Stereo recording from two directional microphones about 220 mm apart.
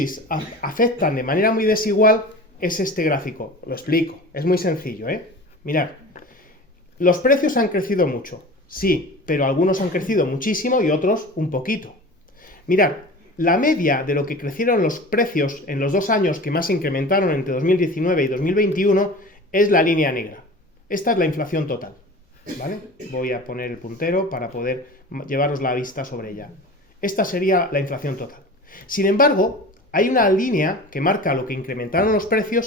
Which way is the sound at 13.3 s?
40° left (ahead or behind).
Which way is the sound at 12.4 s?
40° left (ahead or behind).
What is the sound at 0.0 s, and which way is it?
Speech, 40° left (ahead or behind).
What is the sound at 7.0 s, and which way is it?
Speech, 40° left (ahead or behind).